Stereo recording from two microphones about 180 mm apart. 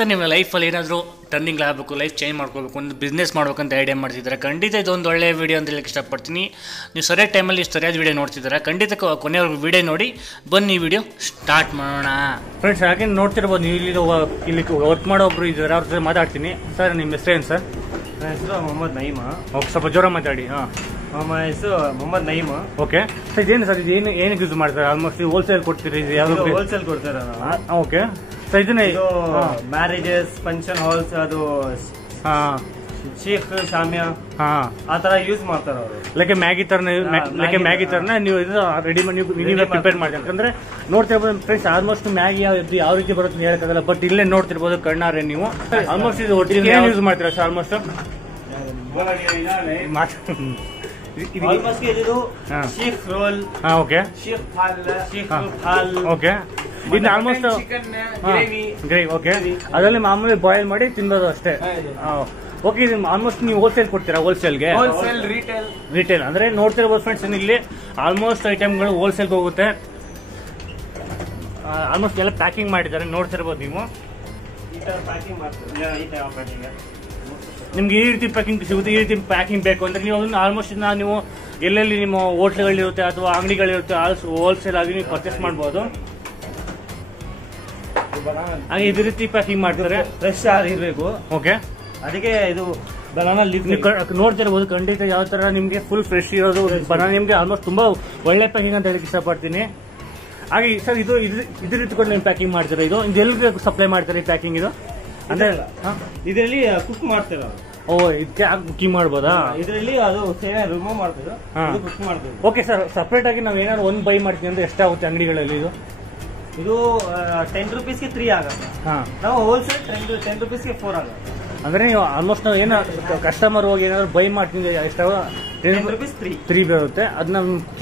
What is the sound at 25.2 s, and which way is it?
A man's voice, 20° right (ahead or behind).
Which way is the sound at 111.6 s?
10° right (ahead or behind).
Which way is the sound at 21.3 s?
Centre (ahead or behind).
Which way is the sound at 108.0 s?
20° right (ahead or behind).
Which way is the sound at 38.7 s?
15° right (ahead or behind).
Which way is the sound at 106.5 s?
45° right (ahead or behind).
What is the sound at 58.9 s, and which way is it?
Speech, 15° right (ahead or behind).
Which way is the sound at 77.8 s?
10° left (ahead or behind).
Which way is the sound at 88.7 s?
5° right (ahead or behind).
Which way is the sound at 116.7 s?
25° right (ahead or behind).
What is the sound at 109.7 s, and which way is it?
Speech, 35° right (ahead or behind).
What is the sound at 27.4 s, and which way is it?
Speech, 20° right (ahead or behind).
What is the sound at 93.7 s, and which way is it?
Speech, 15° right (ahead or behind).